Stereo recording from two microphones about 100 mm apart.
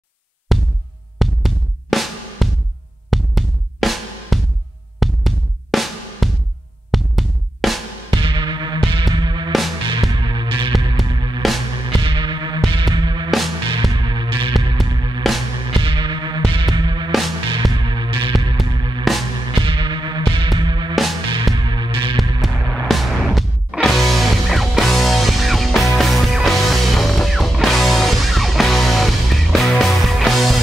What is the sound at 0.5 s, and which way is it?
Music, centre (ahead or behind).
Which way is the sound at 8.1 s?
55° right (ahead or behind).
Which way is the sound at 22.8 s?
Centre (ahead or behind).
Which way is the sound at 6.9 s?
Centre (ahead or behind).